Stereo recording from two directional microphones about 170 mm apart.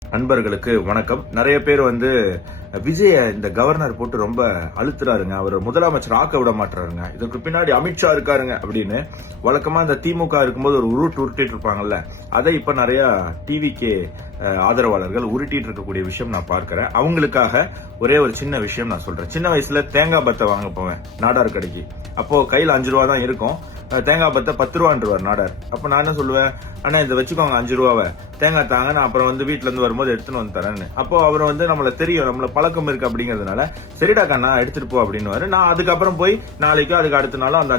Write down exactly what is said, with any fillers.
நண்பர்களுக்கு வணக்கம். நிறைய பேர் வந்து விஜய இந்த கவர்னர் போட்டு ரொம்ப அழுத்துறாருங்க, அவர் முதலமைச்சர் ஆக்க விட மாட்டாருங்க, இதுக்கு பின்னாடி அமித்ஷா இருக்காருங்க அப்படின்னு வழக்கமா இந்த திமுக இருக்கும்போது ஒரு உருட்டு உருட்டிட்டு இருப்பாங்கல்ல, அதை இப்ப நிறைய டிவிகே ஆதரவாளர்கள் உருட்டிட்டு இருக்கக்கூடிய விஷயம் நான் பார்க்கிறேன். அவங்களுக்காக ஒரே ஒரு சின்ன விஷயம் நான் சொல்றேன். சின்ன வயசுல தேங்காய் பத்தை வாங்க போவேன் நாடார் கடைக்கு. அப்போ கையில அஞ்சு ரூபா தான் இருக்கும், தேங்காய் பத்தை பத்து ரூபான்ருவார் நாடார். அப்ப நான் என்ன சொல்லுவேன், ஆனா இதை வச்சுக்கோங்க அஞ்சு ரூபாவை, தேங்காய் தாங்க, நான் அப்புறம் வந்து வீட்டுல இருந்து வரும்போது எடுத்துன்னு வந்து தரேன்னு. அப்போ அவர் வந்து நம்மள தெரியும், நம்மள பழக்கம் இருக்கு அப்படிங்கறதுனால சரிடா கண்ணா எடுத்துட்டு போ அப்படின்னு. நான் அதுக்கப்புறம் போய் நாளைக்கோ அதுக்கு அடுத்த நாளும் அந்த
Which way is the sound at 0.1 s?
15° right (ahead or behind).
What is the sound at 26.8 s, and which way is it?
Speech, 15° right (ahead or behind).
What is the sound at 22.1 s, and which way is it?
Speech, 15° right (ahead or behind).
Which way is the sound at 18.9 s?
15° right (ahead or behind).